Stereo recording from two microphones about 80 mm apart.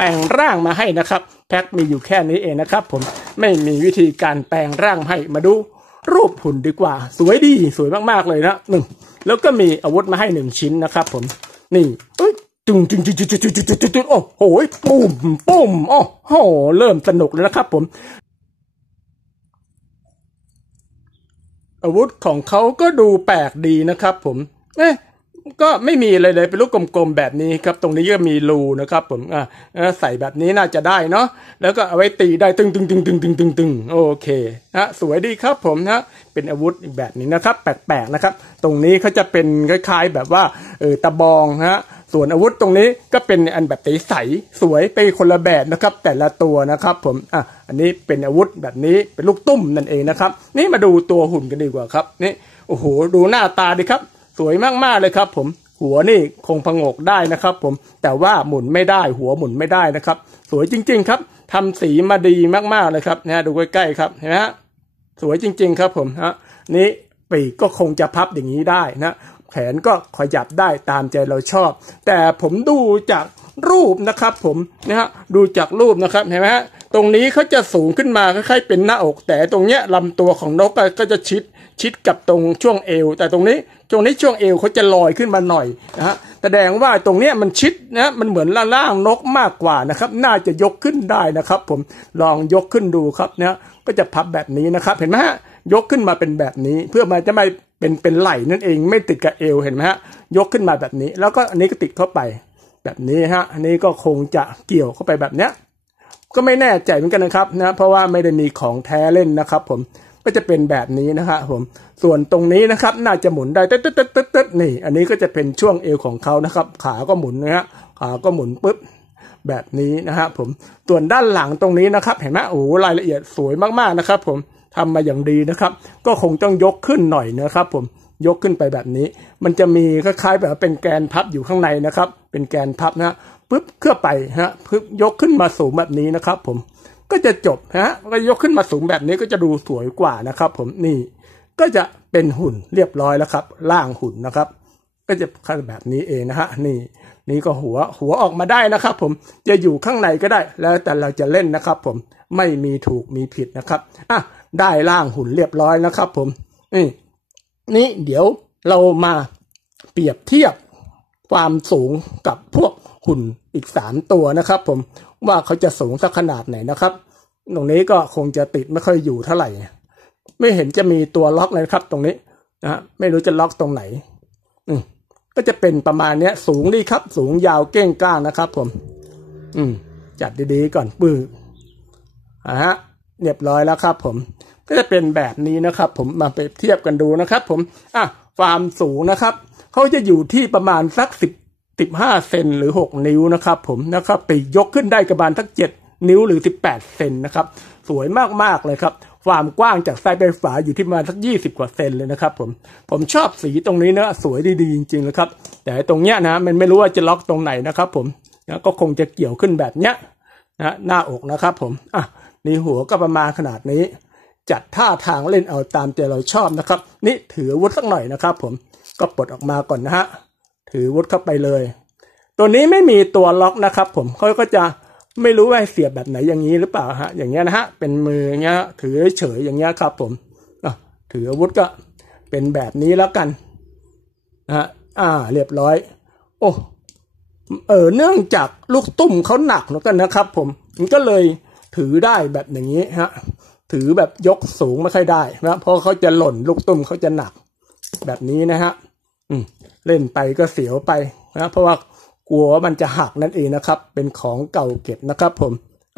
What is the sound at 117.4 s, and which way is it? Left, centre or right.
Speech, left.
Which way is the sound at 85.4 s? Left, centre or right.
Left.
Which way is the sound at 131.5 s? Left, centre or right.
Left.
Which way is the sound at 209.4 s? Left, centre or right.
Left.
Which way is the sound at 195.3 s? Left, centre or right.
Left.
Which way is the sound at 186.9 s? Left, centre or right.
Left.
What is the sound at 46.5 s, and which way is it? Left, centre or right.
Speech, left.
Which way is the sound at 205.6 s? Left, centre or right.
Centre.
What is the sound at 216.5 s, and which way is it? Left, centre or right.
Speech, left.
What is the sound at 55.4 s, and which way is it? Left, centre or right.
Speech, left.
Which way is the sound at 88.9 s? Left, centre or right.
Left.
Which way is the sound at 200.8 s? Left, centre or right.
Centre.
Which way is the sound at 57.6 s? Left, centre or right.
Left.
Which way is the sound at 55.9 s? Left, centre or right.
Left.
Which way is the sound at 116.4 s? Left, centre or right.
Left.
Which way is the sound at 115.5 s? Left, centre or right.
Left.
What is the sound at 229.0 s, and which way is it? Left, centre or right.
Speech, left.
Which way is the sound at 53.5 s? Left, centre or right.
Centre.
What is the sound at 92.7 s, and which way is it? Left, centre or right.
Speech, left.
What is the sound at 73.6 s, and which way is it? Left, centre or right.
Speech, left.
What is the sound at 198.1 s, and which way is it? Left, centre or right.
A man's voice, left.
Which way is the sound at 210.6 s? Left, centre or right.
Centre.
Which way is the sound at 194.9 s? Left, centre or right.
Left.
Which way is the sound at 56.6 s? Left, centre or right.
Centre.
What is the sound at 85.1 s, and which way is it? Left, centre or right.
Speech, left.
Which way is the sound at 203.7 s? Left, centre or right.
Left.